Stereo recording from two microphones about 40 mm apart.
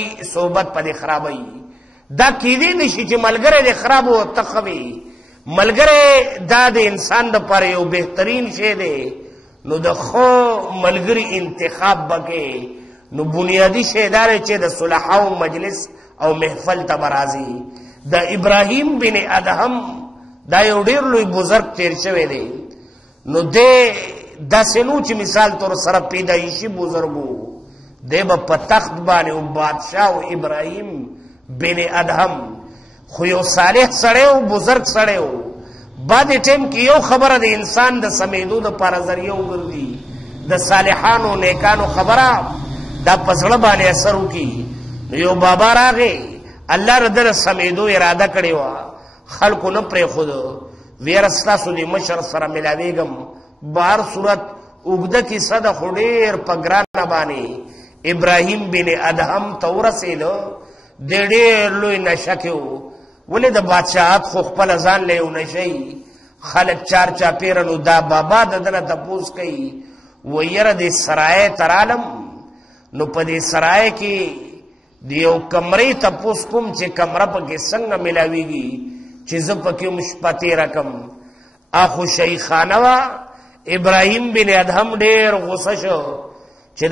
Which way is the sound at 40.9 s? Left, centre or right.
Right.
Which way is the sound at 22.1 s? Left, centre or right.
Right.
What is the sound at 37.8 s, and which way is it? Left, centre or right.
A man's voice, right.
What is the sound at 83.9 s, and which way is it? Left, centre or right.
A man's voice, right.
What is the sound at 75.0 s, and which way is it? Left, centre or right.
A man's voice, centre.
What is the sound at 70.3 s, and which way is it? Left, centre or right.
A man's voice, centre.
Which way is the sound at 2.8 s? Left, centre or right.
Right.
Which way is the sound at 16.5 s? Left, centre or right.
Centre.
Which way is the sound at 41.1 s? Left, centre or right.
Centre.